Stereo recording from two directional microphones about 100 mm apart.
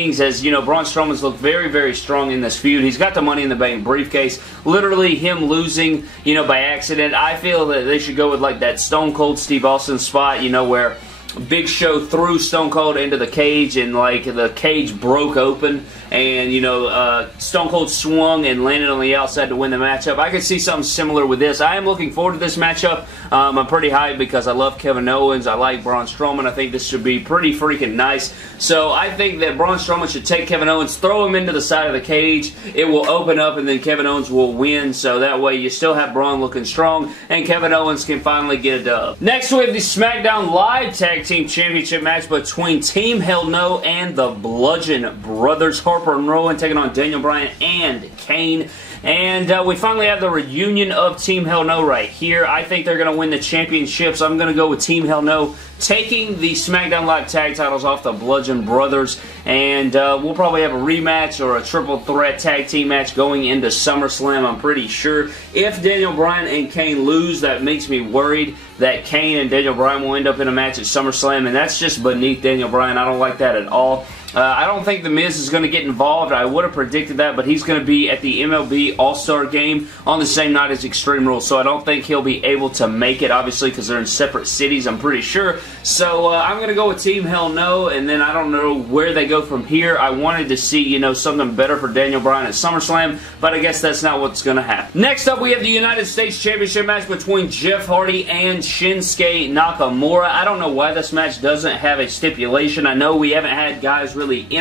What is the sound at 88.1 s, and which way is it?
A man's voice, 25° right (ahead or behind).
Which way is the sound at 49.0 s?
20° right (ahead or behind).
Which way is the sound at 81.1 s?
30° right (ahead or behind).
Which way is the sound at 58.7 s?
Centre (ahead or behind).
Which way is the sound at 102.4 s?
15° right (ahead or behind).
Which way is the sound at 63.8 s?
30° right (ahead or behind).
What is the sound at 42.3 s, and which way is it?
Speech, 30° right (ahead or behind).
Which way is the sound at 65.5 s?
35° right (ahead or behind).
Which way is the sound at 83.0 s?
25° right (ahead or behind).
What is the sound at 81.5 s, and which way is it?
Speech, 10° right (ahead or behind).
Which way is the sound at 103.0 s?
30° right (ahead or behind).